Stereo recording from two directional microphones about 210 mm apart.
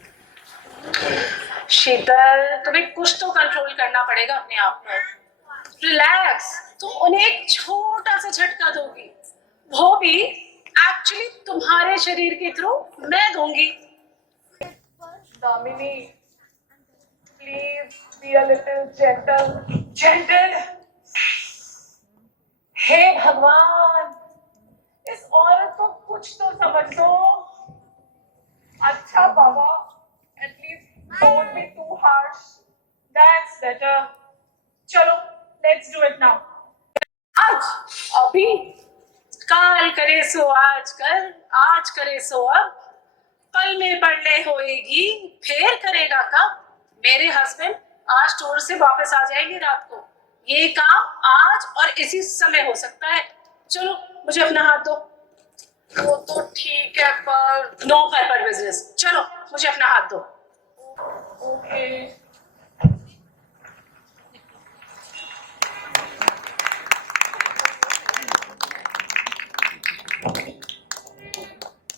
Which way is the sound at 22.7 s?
50° right (ahead or behind).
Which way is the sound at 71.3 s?
50° left (ahead or behind).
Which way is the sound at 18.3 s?
45° right (ahead or behind).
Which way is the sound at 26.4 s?
50° right (ahead or behind).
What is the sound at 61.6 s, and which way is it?
Child singing, 45° right (ahead or behind).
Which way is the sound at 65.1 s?
50° right (ahead or behind).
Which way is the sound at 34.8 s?
50° right (ahead or behind).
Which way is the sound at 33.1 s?
50° right (ahead or behind).